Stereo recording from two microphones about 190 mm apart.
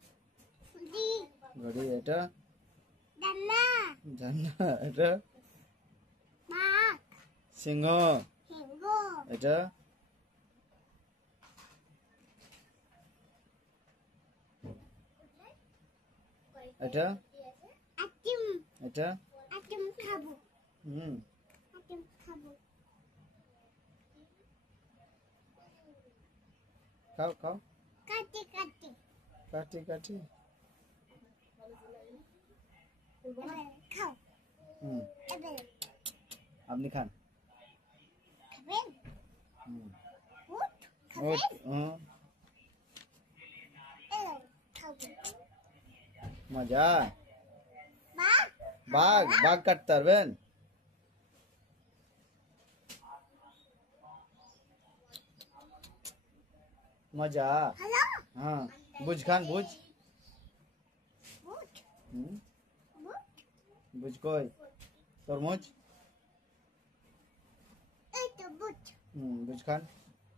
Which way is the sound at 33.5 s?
35° right (ahead or behind).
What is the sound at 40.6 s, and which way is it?
Dog, 25° right (ahead or behind).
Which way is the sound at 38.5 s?
25° right (ahead or behind).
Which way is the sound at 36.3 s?
30° right (ahead or behind).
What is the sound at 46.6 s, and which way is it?
Speech, 25° right (ahead or behind).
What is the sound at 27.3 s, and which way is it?
A child's voice, 30° right (ahead or behind).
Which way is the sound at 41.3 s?
35° right (ahead or behind).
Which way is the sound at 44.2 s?
35° right (ahead or behind).